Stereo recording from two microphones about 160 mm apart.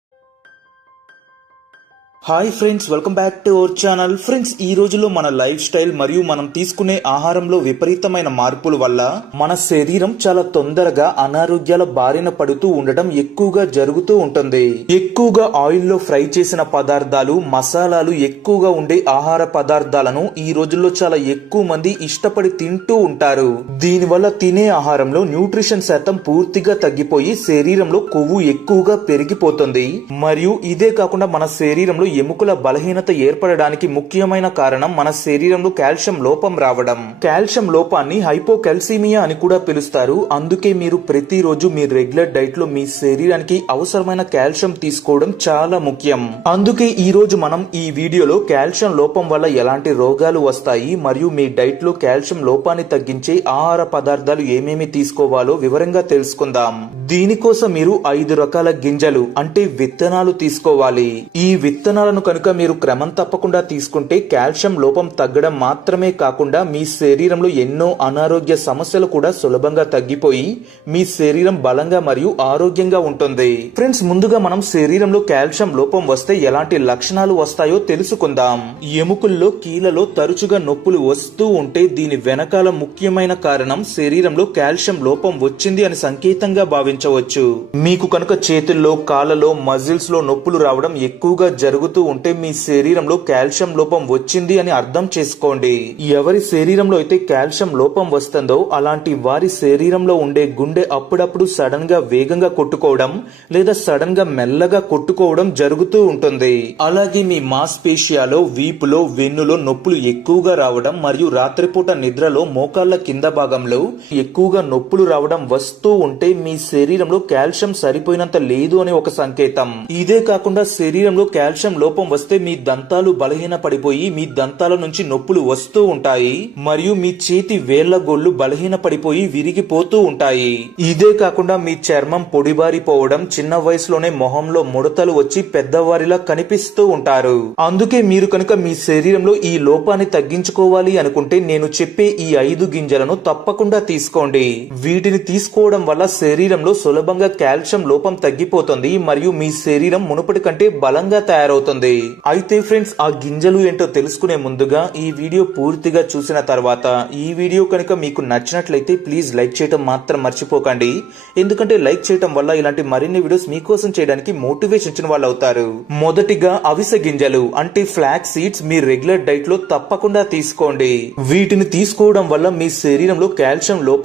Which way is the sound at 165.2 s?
15° right (ahead or behind).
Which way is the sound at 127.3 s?
15° right (ahead or behind).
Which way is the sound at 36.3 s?
15° right (ahead or behind).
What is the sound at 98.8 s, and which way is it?
A man's voice, centre (ahead or behind).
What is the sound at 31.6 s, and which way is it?
Speech, 10° right (ahead or behind).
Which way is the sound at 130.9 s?
Centre (ahead or behind).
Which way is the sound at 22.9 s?
10° right (ahead or behind).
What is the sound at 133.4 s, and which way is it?
A man's voice, centre (ahead or behind).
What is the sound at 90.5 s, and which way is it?
A man's voice, 10° right (ahead or behind).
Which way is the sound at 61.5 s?
Centre (ahead or behind).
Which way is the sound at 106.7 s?
25° right (ahead or behind).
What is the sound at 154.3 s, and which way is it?
Speech, centre (ahead or behind).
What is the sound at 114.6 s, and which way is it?
A man's voice, centre (ahead or behind).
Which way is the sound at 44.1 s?
10° right (ahead or behind).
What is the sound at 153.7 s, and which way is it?
Speech, 15° right (ahead or behind).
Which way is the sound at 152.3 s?
15° right (ahead or behind).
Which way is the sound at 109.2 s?
20° right (ahead or behind).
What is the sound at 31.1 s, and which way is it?
Speech, centre (ahead or behind).